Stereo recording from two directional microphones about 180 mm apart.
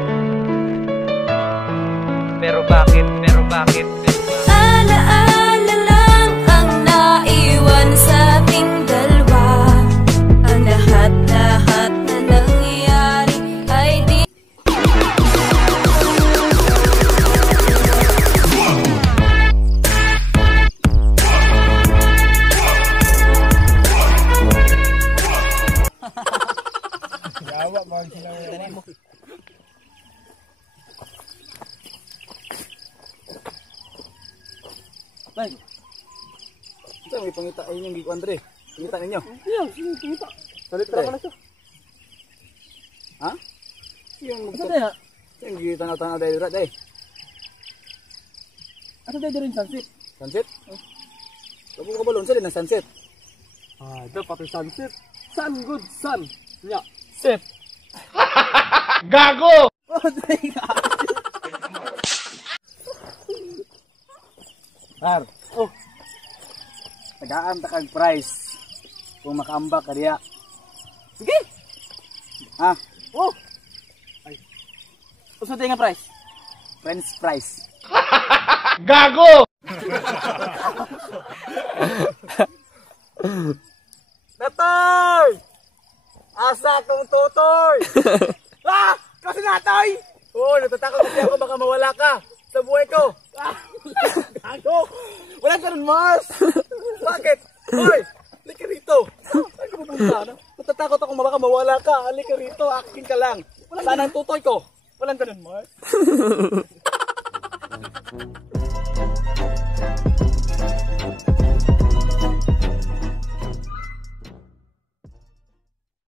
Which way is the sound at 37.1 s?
20° left (ahead or behind).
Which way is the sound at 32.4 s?
45° left (ahead or behind).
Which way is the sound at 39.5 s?
Centre (ahead or behind).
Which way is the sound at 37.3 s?
10° left (ahead or behind).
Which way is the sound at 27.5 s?
55° right (ahead or behind).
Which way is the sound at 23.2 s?
Centre (ahead or behind).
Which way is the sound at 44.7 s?
5° right (ahead or behind).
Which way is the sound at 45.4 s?
15° left (ahead or behind).